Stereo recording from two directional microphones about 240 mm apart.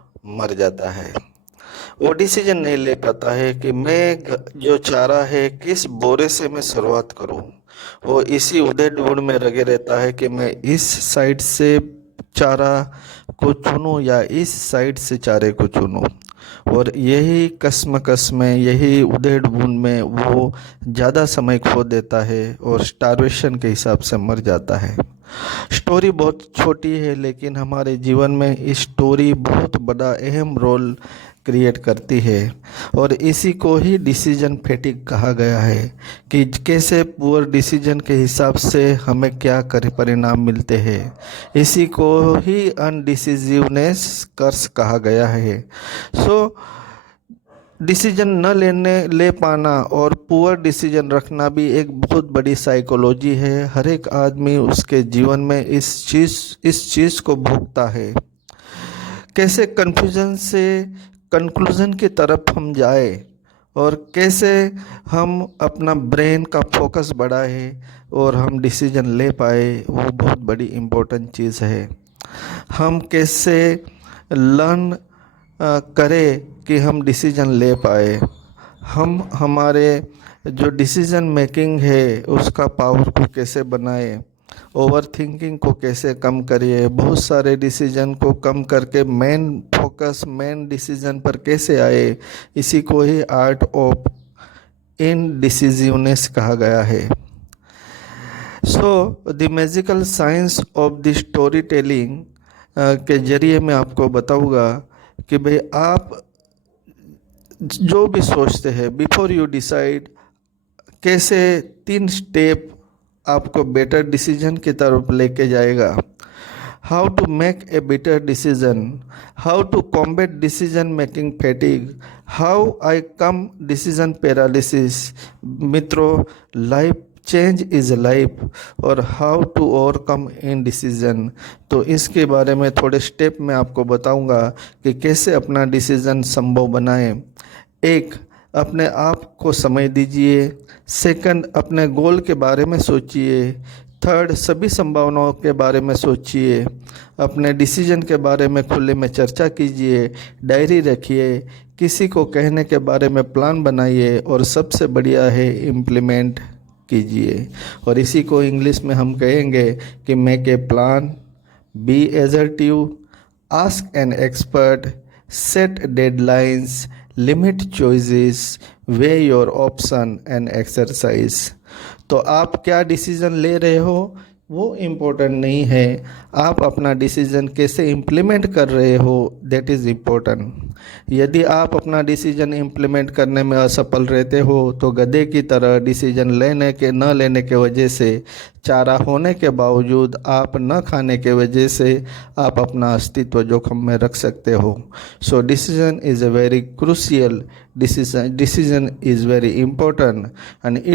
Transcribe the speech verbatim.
मर जाता है। वो डिसीजन नहीं ले पाता है कि मैं जो चारा है किस बोरे से मैं शुरुआत करूं। वो इसी उधेड़ बुन में लगे रहता है कि मैं इस साइड से चारा को चुनूं या इस साइड से चारे को चुनूं। और यही कश्मकश में, यही उधेड़ बुन में वो ज़्यादा समय खो देता है और स्टारवेशन के हिसाब से मर जाता है। स्टोरी बहुत छोटी है लेकिन हमारे जीवन में इस स्टोरी बहुत बड़ा अहम रोल क्रिएट करती है। और इसी को ही डिसीजन फैटिग कहा गया है कि कैसे पुअर डिसीजन के हिसाब से हमें क्या कर परिणाम मिलते हैं। इसी को ही अनडिसिजिवनेस कर्स कहा गया है। सो डिसीजन न लेने ले पाना और पुअर डिसीजन रखना भी एक बहुत बड़ी साइकोलॉजी है। हर एक आदमी उसके जीवन में इस चीज़ इस चीज़ को भोगता है। कैसे कन्फ्यूजन से कंक्लूजन की तरफ हम जाए और कैसे हम अपना ब्रेन का फोकस बढ़ाए और हम डिसीजन ले पाए, वो बहुत बड़ी इम्पोर्टेंट चीज़ है। हम कैसे लर्न करें कि हम डिसीजन ले पाए। हम हमारे जो डिसीजन मेकिंग है उसका पावर को कैसे बनाए, ओवर थिंकिंग को कैसे कम करिए, बहुत सारे डिसीजन को कम करके मेन फोकस मेन डिसीजन पर कैसे आए। इसी को ही आर्ट ऑफ इनडिसिजिवनेस कहा गया है। So the magical science of the story telling के जरिए मैं आपको बताऊंगा कि भाई आप जो भी सोचते हैं बिफोर यू डिसाइड, कैसे तीन स्टेप आपको बेटर डिसीजन की तरफ लेके जाएगा। How to make a better decision, how to combat decision making fatigue, how I come decision paralysis. मित्रों, लाइफ चेंज इज़ लाइफ और how to overcome in decision. तो इसके बारे में थोड़े स्टेप मैं आपको बताऊंगा कि कैसे अपना डिसीजन संभव बनाएं। एक, अपने आप को समय दीजिए। सेकंड, अपने गोल के बारे में सोचिए। थर्ड, सभी संभावनाओं के बारे में सोचिए। अपने डिसीजन के बारे में खुले में चर्चा कीजिए, डायरी रखिए, किसी को कहने के बारे में प्लान बनाइए और सबसे बढ़िया है इम्प्लीमेंट कीजिए। और इसी को इंग्लिश में हम कहेंगे कि make a plan, B assertive, ask an expert, set deadlines, limit choices, way your option and exercise. तो आप क्या डिसीजन ले रहे हो वो इम्पोर्टेंट नहीं है, आप अपना डिसीजन कैसे इम्प्लीमेंट कर रहे हो दैट इज़ इम्पोर्टेंट। यदि आप अपना डिसीजन इम्प्लीमेंट करने में असफल रहते हो तो गधे की तरह डिसीजन लेने के न लेने के वजह से, चारा होने के बावजूद आप न खाने के वजह से आप अपना अस्तित्व जोखिम में रख सकते हो। So decision is a very crucial decision decision is very important and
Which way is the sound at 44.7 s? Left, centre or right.
Right.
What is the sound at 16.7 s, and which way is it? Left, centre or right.
Speech, right.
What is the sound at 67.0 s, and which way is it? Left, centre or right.
Speech, right.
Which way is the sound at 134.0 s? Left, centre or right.
Right.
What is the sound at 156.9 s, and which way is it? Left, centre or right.
Speech, right.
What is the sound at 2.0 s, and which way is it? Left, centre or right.
Speech, right.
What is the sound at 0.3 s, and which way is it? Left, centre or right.
Speech, right.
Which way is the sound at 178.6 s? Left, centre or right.
Right.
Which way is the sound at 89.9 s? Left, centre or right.
Right.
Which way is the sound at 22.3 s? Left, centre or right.
Right.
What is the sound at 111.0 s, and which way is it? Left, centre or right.
Speech, right.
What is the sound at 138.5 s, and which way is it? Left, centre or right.
A man's voice, right.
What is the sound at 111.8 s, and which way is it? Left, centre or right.
Speech, right.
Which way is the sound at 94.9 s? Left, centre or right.
Right.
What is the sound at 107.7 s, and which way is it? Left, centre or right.
Speech, right.